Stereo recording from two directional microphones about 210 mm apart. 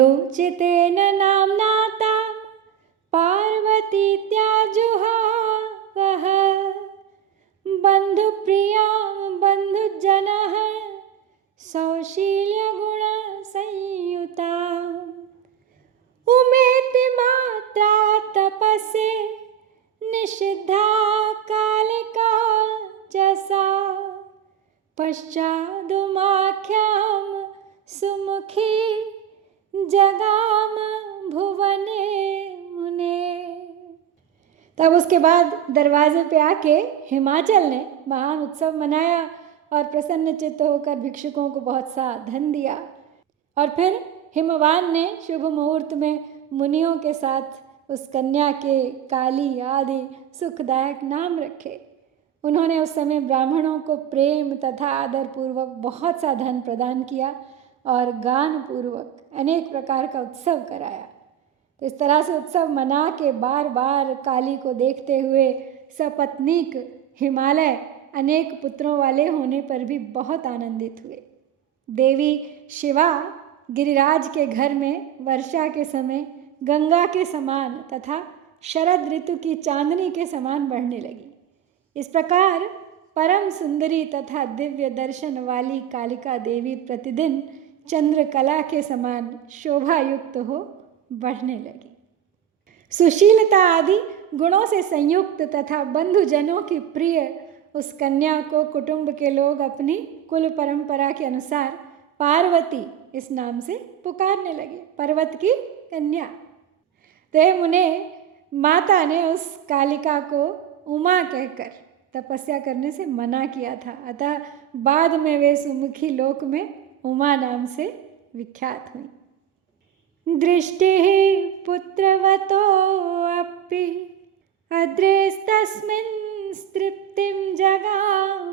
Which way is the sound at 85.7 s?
35° right (ahead or behind).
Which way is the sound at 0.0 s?
40° right (ahead or behind).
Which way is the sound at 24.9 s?
40° right (ahead or behind).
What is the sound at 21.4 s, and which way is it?
Music, 30° right (ahead or behind).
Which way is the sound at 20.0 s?
35° right (ahead or behind).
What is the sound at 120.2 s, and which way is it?
A woman's voice, 35° right (ahead or behind).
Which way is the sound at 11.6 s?
35° right (ahead or behind).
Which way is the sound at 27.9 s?
30° right (ahead or behind).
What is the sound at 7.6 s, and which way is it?
Music, 30° right (ahead or behind).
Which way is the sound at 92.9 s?
35° right (ahead or behind).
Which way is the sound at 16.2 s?
45° right (ahead or behind).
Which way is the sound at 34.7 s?
35° right (ahead or behind).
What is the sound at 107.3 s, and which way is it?
A woman's voice, 40° right (ahead or behind).